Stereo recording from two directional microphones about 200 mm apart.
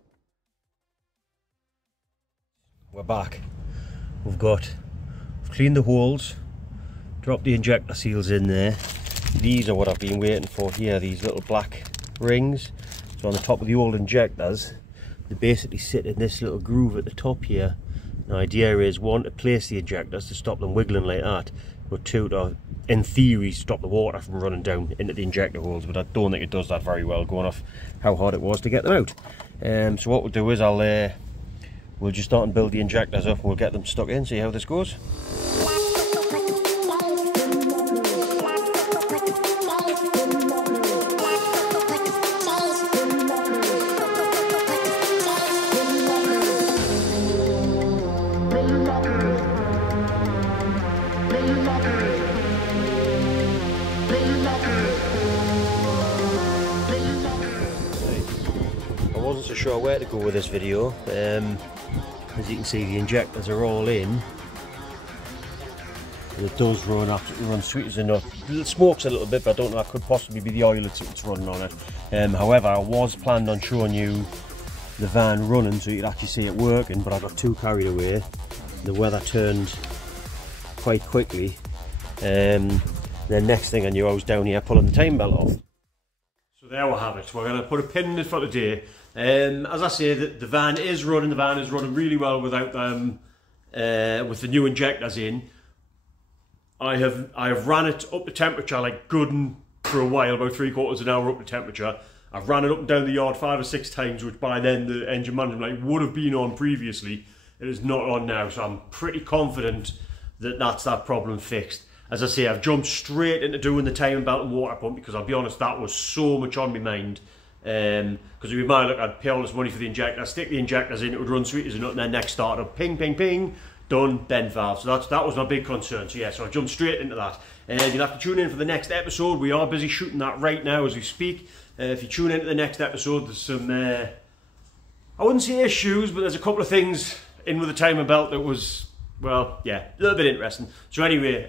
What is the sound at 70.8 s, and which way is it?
Speech, 20° left (ahead or behind).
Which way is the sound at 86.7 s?
5° left (ahead or behind).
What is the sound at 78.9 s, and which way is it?
Speech, 20° left (ahead or behind).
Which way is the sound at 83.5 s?
10° left (ahead or behind).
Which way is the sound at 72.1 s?
Centre (ahead or behind).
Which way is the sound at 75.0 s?
15° left (ahead or behind).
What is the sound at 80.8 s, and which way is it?
Speech, 15° left (ahead or behind).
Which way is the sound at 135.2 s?
Centre (ahead or behind).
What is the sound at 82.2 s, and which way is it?
Speech, centre (ahead or behind).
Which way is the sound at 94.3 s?
Centre (ahead or behind).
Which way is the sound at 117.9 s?
Centre (ahead or behind).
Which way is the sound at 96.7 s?
Centre (ahead or behind).